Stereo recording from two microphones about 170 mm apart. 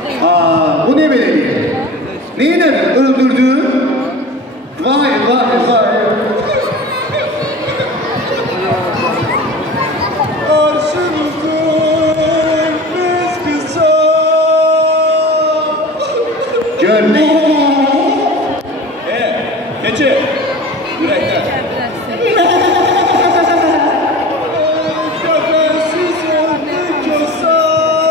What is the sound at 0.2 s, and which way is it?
A man's voice, 80° right.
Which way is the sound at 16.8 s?
80° right.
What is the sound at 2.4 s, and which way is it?
A man's voice, 80° right.